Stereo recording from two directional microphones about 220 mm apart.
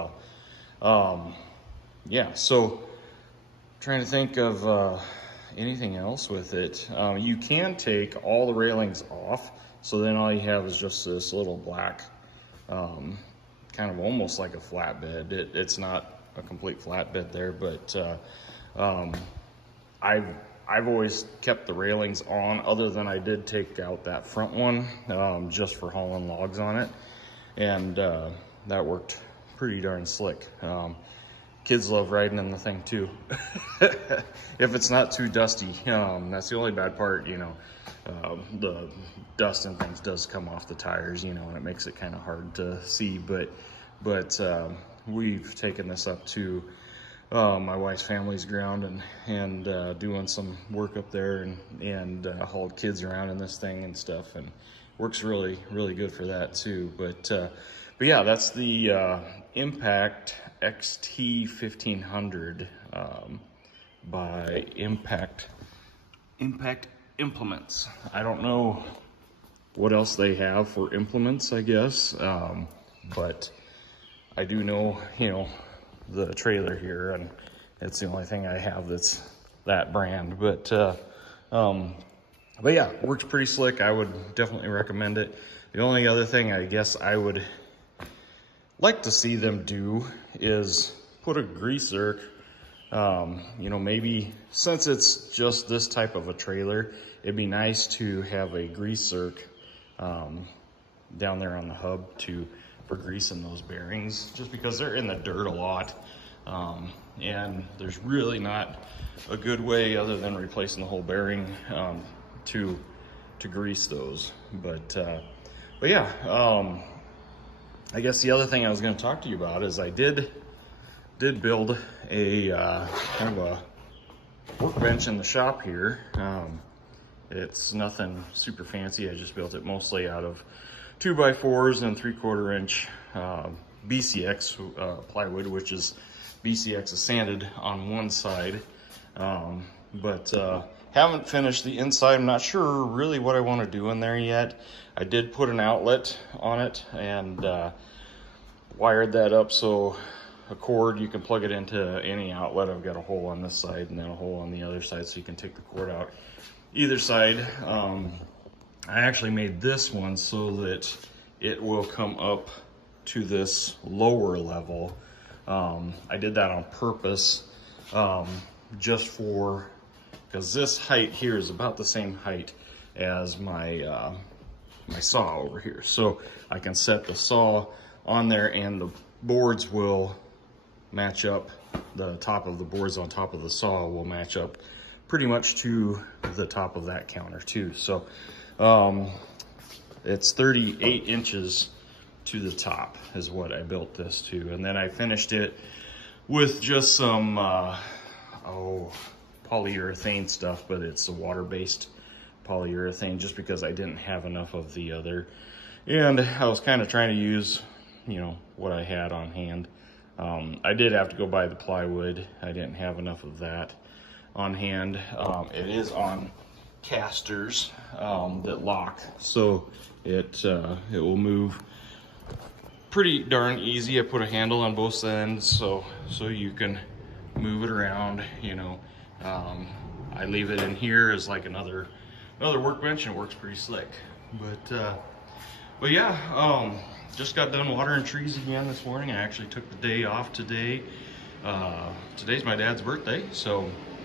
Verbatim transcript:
Um, yeah, so trying to think of uh, anything else with it. Um, you can take all the railings off, so then all you have is just this little black, um, kind of almost like a flatbed. It, it's not a complete flatbed there, but uh, um, I've, I've always kept the railings on, other than I did take out that front one um, just for hauling logs on it, and uh, that worked pretty darn slick. Um, kids love riding in the thing too. If it's not too dusty. Um, that's the only bad part, you know. Uh, the dust and things does come off the tires, you know, and it makes it kind of hard to see, but but um, we've taken this up to uh, my wife's family's ground and and uh, doing some work up there, and and uh, hauled kids around in this thing and stuff, and works really really good for that too. But uh, but yeah, that's the uh, Impact X T fifteen hundred um, by Impact Impact Implements. I don't know what else they have for implements, I guess, um, but I do know, you know, the trailer here, and it's the only thing I have that's that brand. But uh, um, but yeah, it works pretty slick. I would definitely recommend it. The only other thing I guess I would like to see them do is put a grease zerk, um, you know, maybe since it's just this type of a trailer, it'd be nice to have a grease zerk um, down there on the hub to for greasing those bearings, just because they're in the dirt a lot, um, and there's really not a good way other than replacing the whole bearing um, to to grease those. But uh, but yeah, um, I guess the other thing I was going to talk to you about is I did did build a uh, kind of a workbench in the shop here. Um, it's nothing super fancy. I just built it mostly out of two by fours and three quarter inch uh, B C X uh, plywood, which is B C X is sanded on one side. Um, but uh, haven't finished the inside. I'm not sure really what I want to do in there yet. I did put an outlet on it and uh, wired that up so a cord, you can plug it into any outlet. I've got a hole on this side and then a hole on the other side, so you can take the cord out either side. Um, I actually made this one so that it will come up to this lower level. Um, I did that on purpose, um, just for, because this height here is about the same height as my uh, my saw over here. So I can set the saw on there and the boards will match up, the top of the boards on top of the saw will match up pretty much to the top of that counter too. So um, it's thirty-eight inches to the top is what I built this to. And then I finished it with just some, uh, oh, polyurethane stuff, but it's a water-based polyurethane just because I didn't have enough of the other. And I was kind of trying to use, you know, what I had on hand. Um, I did have to go buy the plywood. I didn't have enough of that on hand. Um, it is on casters um, that lock, so it uh, it will move pretty darn easy. I put a handle on both ends so so you can move it around. You know, um, I leave it in here as like another another workbench, and it works pretty slick. But uh, but yeah. Um, Just got done watering trees again this morning. I actually took the day off today. Uh, today's my dad's birthday, so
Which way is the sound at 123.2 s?
20° left (ahead or behind).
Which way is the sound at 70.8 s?
70° right (ahead or behind).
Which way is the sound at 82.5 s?
10° left (ahead or behind).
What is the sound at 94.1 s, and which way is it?
A man's voice, 45° left (ahead or behind).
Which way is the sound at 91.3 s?
10° left (ahead or behind).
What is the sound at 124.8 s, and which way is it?
Speech, 15° left (ahead or behind).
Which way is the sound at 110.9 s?
10° left (ahead or behind).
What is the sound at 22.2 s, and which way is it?
Speech, 15° left (ahead or behind).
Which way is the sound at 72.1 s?
10° left (ahead or behind).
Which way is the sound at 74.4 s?
15° left (ahead or behind).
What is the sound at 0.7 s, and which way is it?
Speech, 20° left (ahead or behind).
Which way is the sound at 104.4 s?
15° left (ahead or behind).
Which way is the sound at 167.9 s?
15° left (ahead or behind).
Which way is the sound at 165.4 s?
10° left (ahead or behind).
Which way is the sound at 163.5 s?
40° left (ahead or behind).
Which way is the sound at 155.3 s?
10° left (ahead or behind).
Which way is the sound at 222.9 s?
Centre (ahead or behind).